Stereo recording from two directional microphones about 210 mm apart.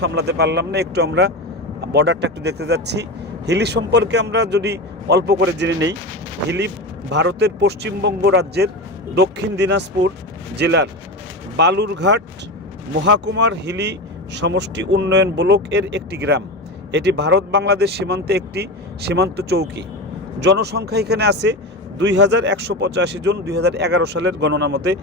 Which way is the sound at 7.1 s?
55° right (ahead or behind).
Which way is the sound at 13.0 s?
55° right (ahead or behind).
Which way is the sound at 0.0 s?
50° right (ahead or behind).